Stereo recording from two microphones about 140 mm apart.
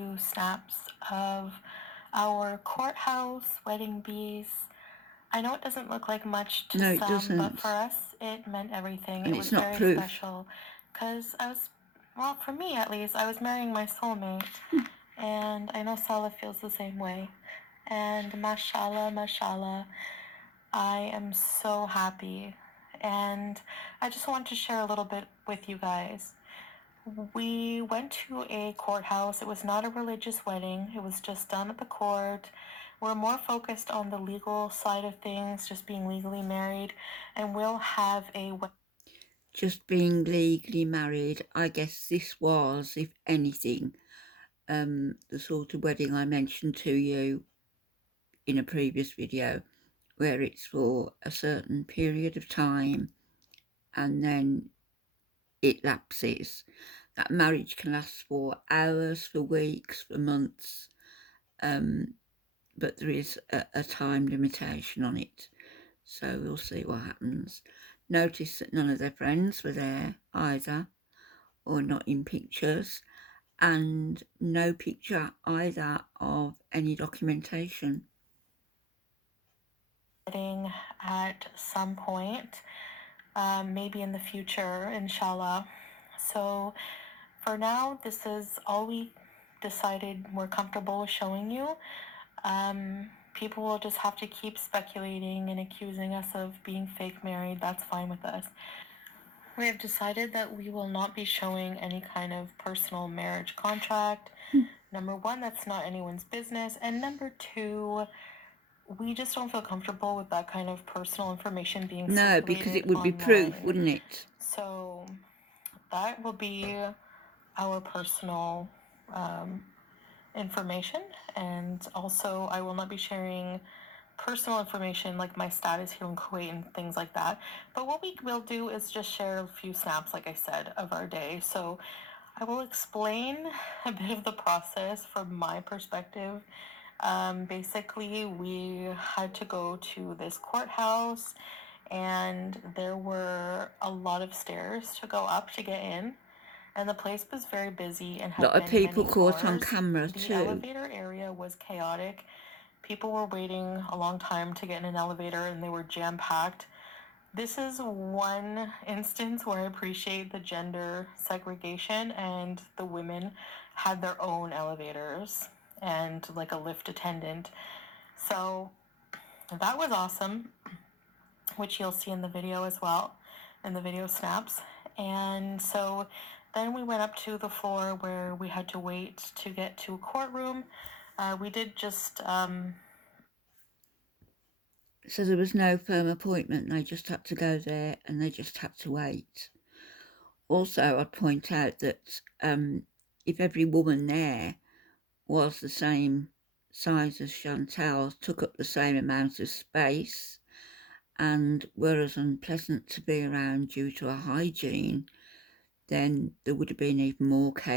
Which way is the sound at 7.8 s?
55° left (ahead or behind).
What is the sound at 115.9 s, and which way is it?
Speech, 60° left (ahead or behind).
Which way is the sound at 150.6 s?
60° left (ahead or behind).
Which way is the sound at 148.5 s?
90° right.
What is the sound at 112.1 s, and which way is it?
Speech, 90° right.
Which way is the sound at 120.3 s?
50° left (ahead or behind).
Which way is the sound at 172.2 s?
50° left (ahead or behind).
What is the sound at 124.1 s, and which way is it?
Speech, 60° left (ahead or behind).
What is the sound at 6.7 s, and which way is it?
A woman's voice, 90° right.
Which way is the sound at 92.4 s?
60° left (ahead or behind).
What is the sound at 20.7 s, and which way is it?
Speech, 60° left (ahead or behind).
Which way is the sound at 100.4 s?
45° left (ahead or behind).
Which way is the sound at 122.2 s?
60° left (ahead or behind).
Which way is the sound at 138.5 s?
50° left (ahead or behind).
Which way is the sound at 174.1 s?
60° left (ahead or behind).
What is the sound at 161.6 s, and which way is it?
Speech, 60° left (ahead or behind).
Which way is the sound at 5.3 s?
60° left (ahead or behind).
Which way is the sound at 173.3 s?
50° left (ahead or behind).